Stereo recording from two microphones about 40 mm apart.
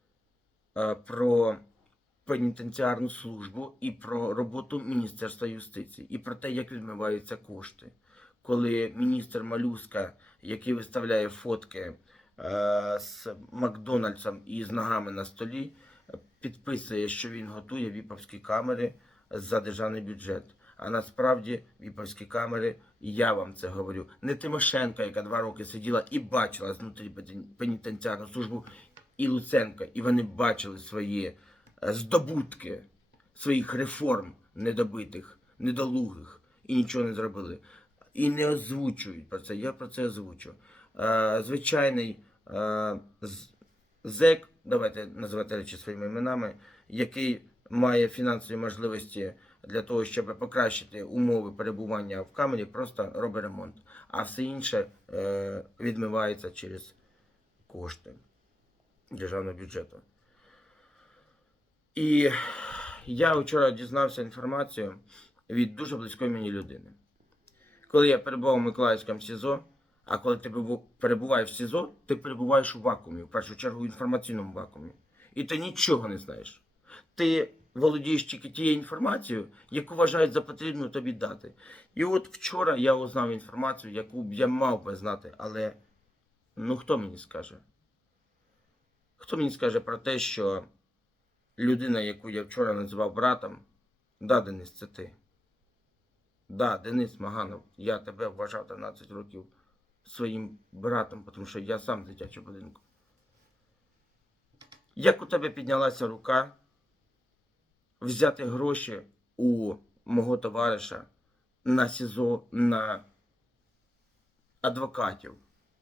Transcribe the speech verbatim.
про пенітенціарну службу і про роботу Міністерства юстиції, і про те, як відмиваються кошти. Коли міністр Малюська, який виставляє фотки з Макдональдсом і з ногами на столі, підписує, що він готує віповські камери за державний бюджет. А насправді віповські камери, я вам це говорю, не Тимошенко, яка два роки сиділа і бачила знутрі пенітенціарну службу, і Луценко, і вони бачили свої здобутки, своїх реформ недобитих, недолугих, і нічого не зробили. І не озвучують про це, я про це озвучу. Звичайний зек, давайте називати речі своїми іменами, який має фінансові можливості для того, щоб покращити умови перебування в камері, просто робить ремонт. А все інше відмивається через кошти державного бюджету. І я вчора дізнався інформацію від дуже близької мені людини. Коли я перебував у Миколаївському СІЗО, а коли ти перебуваєш в СІЗО, ти перебуваєш у вакуумі, в першу чергу в інформаційному вакуумі. І ти нічого не знаєш. Ти володієш тільки тією інформацією, яку вважають за потрібну тобі дати. І от вчора я узнав інформацію, яку б я мав би знати, але ну хто мені скаже? Хто мені скаже про те, що людина, яку я вчора називав братом, да, Денис, це ти. Да, Денис Маганов, я тебе вважав тринадцять років своїм братом, тому що я сам з дитячого будинку. Як у тебе піднялася рука взяти гроші у мого товариша на СІЗО, на адвокатів?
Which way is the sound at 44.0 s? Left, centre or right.
Left.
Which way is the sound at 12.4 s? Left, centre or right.
Centre.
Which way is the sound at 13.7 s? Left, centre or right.
Left.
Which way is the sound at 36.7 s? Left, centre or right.
Centre.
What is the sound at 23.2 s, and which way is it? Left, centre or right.
Speech, left.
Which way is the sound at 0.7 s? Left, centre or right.
Left.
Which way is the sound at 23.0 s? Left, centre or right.
Left.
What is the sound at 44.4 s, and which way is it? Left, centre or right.
Speech, left.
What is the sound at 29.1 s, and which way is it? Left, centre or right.
A man's voice, left.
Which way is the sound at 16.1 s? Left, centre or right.
Left.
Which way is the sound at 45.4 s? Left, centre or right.
Centre.